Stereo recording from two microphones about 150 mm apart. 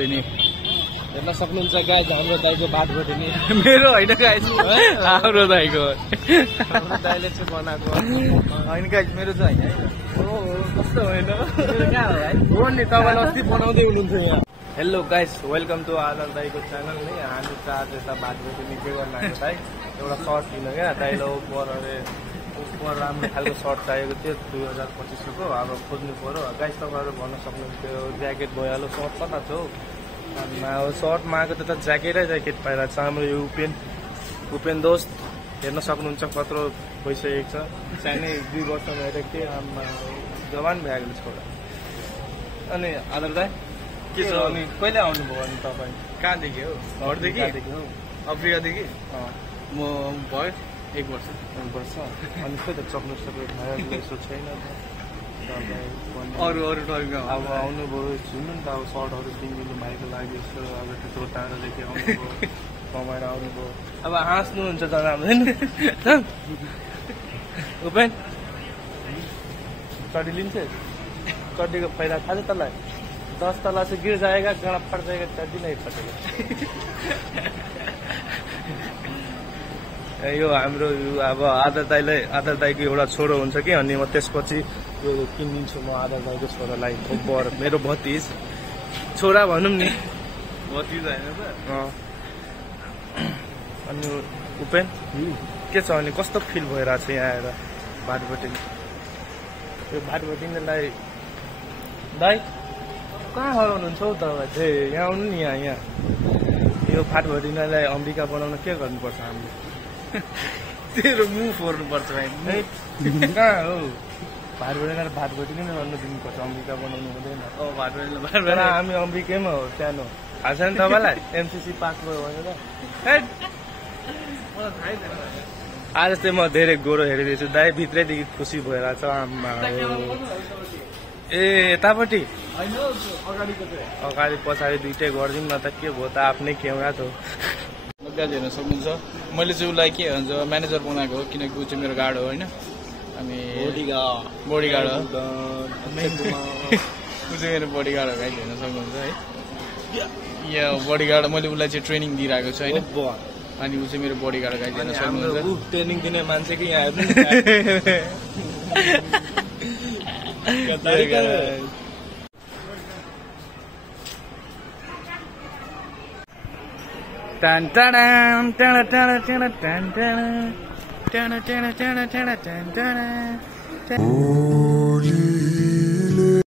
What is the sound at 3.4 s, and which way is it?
A man's voice, 10° right (ahead or behind).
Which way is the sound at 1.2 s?
35° left (ahead or behind).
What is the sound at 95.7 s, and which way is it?
Speech, 10° right (ahead or behind).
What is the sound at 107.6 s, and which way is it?
Speech, 15° right (ahead or behind).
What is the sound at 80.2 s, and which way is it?
A man's voice, 10° right (ahead or behind).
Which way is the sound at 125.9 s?
Centre (ahead or behind).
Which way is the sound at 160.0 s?
5° right (ahead or behind).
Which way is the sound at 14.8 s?
5° left (ahead or behind).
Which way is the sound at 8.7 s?
Centre (ahead or behind).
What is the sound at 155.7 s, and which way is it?
Speech, 25° right (ahead or behind).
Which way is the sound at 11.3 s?
Centre (ahead or behind).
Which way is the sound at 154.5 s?
5° right (ahead or behind).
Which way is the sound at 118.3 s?
20° right (ahead or behind).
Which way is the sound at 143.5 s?
5° right (ahead or behind).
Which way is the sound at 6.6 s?
20° right (ahead or behind).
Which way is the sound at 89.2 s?
5° right (ahead or behind).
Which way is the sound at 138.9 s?
10° right (ahead or behind).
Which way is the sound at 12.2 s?
10° right (ahead or behind).